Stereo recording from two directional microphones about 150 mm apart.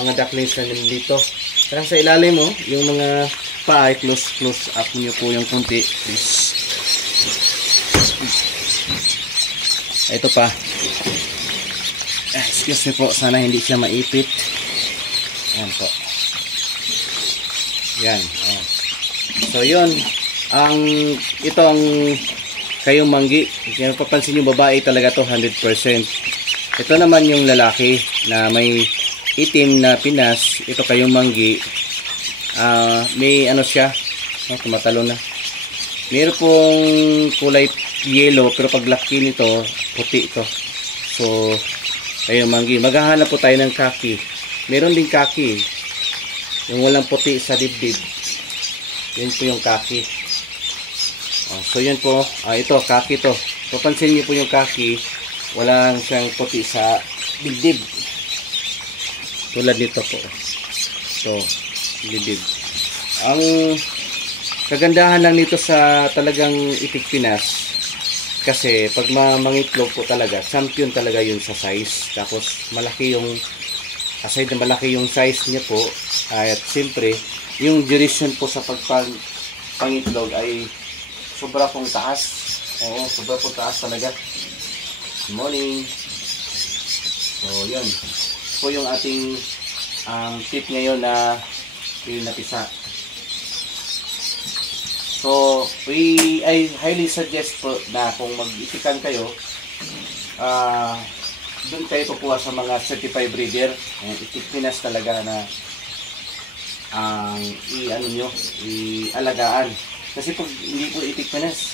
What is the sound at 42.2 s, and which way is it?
Speech, 90° left.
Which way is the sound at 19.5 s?
90° left.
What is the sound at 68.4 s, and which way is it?
Speech, 90° left.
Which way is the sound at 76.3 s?
65° left (ahead or behind).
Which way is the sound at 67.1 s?
90° left.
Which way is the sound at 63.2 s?
75° left (ahead or behind).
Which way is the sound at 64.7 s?
90° left.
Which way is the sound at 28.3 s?
90° left.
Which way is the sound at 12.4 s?
90° left.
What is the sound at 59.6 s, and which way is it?
Speech, 90° left.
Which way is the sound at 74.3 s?
80° left.